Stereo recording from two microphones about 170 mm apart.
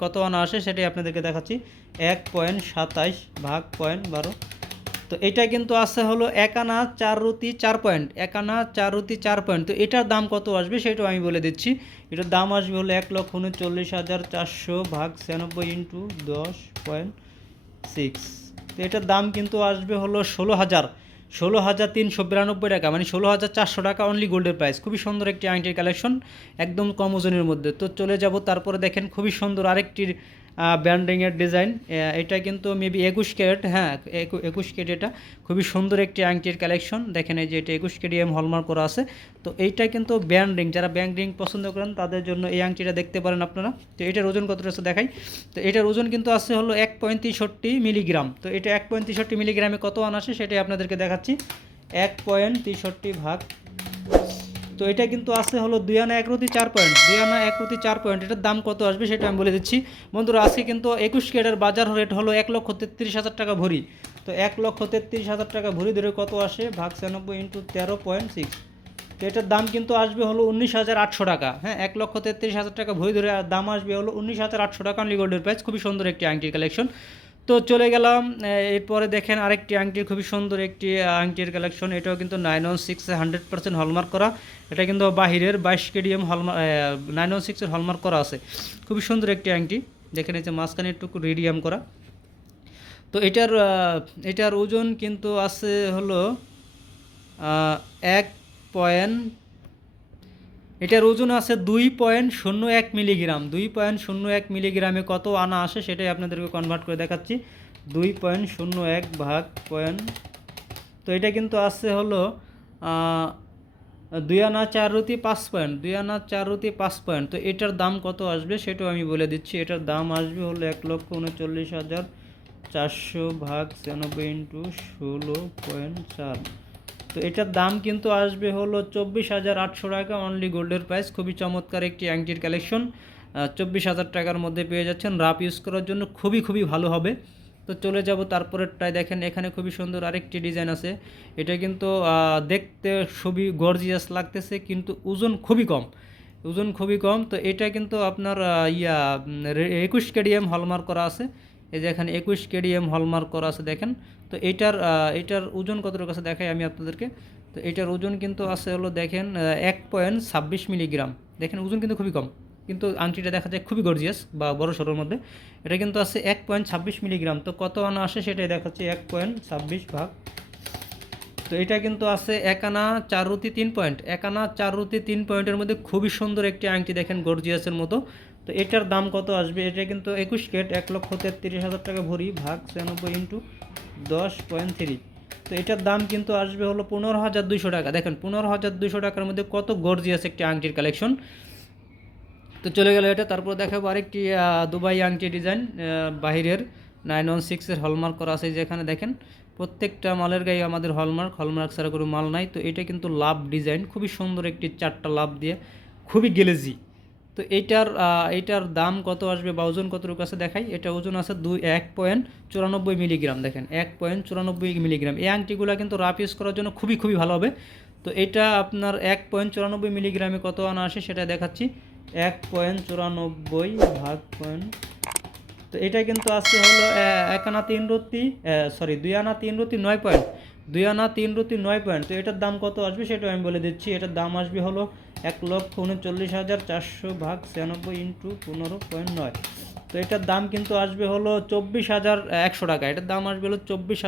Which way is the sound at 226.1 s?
Centre (ahead or behind).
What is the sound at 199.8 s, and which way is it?
Speech, centre (ahead or behind).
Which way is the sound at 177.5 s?
Centre (ahead or behind).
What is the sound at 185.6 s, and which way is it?
Speech, 15° right (ahead or behind).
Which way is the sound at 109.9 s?
65° right (ahead or behind).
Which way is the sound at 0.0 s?
Centre (ahead or behind).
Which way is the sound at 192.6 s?
Centre (ahead or behind).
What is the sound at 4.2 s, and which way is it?
Music, 75° right (ahead or behind).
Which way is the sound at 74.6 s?
5° right (ahead or behind).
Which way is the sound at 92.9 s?
Centre (ahead or behind).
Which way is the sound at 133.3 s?
Centre (ahead or behind).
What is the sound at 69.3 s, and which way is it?
Speech, 15° right (ahead or behind).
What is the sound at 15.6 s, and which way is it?
Speech, 75° right (ahead or behind).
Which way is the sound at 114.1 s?
15° right (ahead or behind).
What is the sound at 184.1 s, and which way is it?
Speech, 15° right (ahead or behind).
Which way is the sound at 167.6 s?
Centre (ahead or behind).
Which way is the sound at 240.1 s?
15° right (ahead or behind).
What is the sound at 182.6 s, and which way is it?
Speech, 70° right (ahead or behind).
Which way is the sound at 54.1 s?
Centre (ahead or behind).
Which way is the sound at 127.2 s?
10° right (ahead or behind).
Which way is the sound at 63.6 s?
15° right (ahead or behind).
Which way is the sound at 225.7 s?
15° right (ahead or behind).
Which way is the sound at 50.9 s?
15° right (ahead or behind).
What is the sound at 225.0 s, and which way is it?
Typing, centre (ahead or behind).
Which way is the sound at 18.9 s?
15° right (ahead or behind).